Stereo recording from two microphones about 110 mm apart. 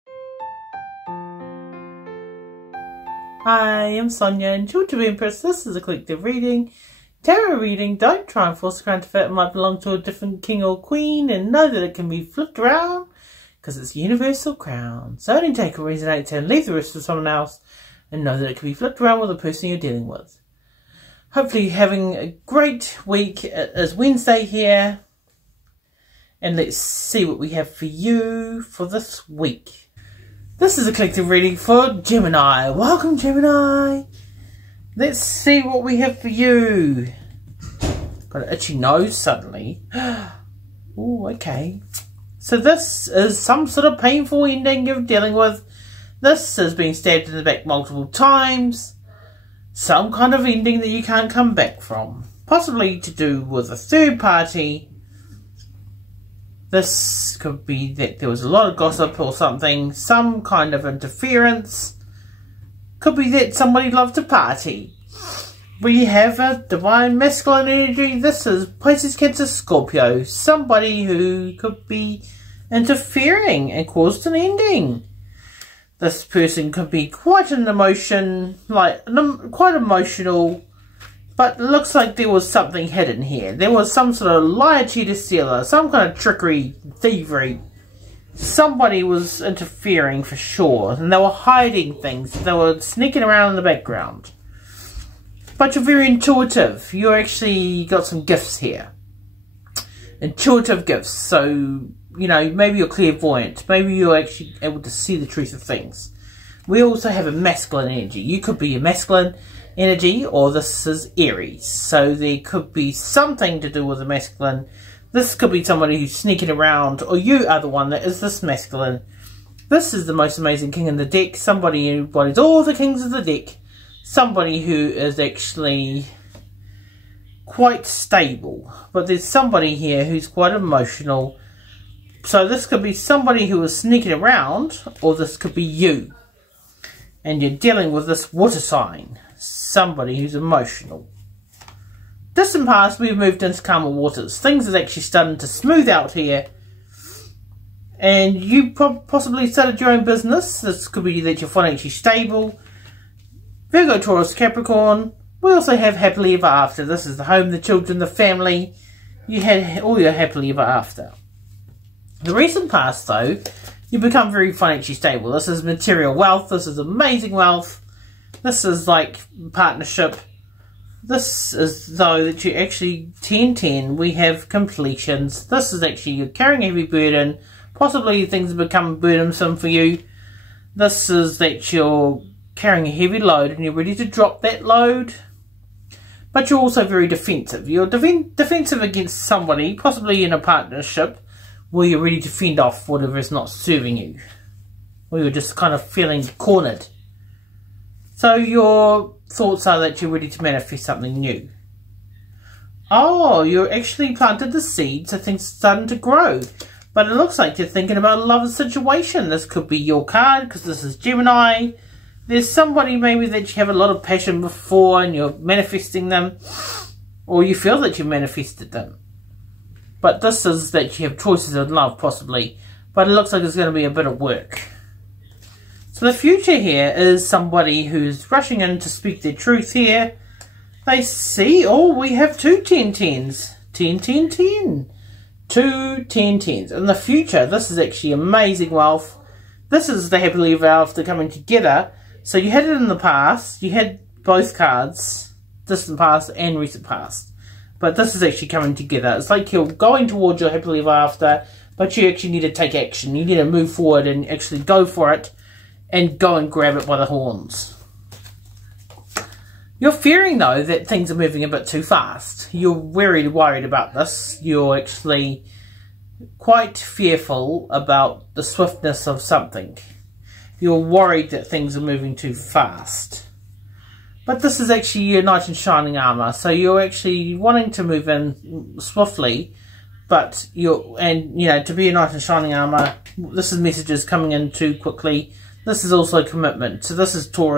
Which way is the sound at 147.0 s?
25° right (ahead or behind).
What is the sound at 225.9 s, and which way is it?
Speech, 20° right (ahead or behind).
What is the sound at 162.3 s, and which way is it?
Speech, 25° right (ahead or behind).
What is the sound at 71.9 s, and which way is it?
Speech, 25° right (ahead or behind).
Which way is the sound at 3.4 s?
30° right (ahead or behind).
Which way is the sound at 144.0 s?
30° right (ahead or behind).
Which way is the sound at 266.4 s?
25° right (ahead or behind).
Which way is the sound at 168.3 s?
25° right (ahead or behind).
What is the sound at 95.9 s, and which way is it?
Speech, 25° right (ahead or behind).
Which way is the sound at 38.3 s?
25° right (ahead or behind).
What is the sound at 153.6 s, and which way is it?
Speech, 20° right (ahead or behind).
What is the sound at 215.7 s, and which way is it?
Speech, 20° right (ahead or behind).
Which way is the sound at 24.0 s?
25° right (ahead or behind).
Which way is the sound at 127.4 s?
15° right (ahead or behind).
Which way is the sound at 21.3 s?
25° right (ahead or behind).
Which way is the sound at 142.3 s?
20° right (ahead or behind).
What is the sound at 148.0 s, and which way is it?
Speech, 25° right (ahead or behind).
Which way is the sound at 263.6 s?
25° right (ahead or behind).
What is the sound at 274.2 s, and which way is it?
Speech, 25° right (ahead or behind).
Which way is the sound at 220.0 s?
20° right (ahead or behind).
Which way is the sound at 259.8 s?
15° right (ahead or behind).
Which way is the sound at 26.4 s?
30° right (ahead or behind).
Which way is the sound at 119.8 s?
25° right (ahead or behind).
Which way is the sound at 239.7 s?
20° right (ahead or behind).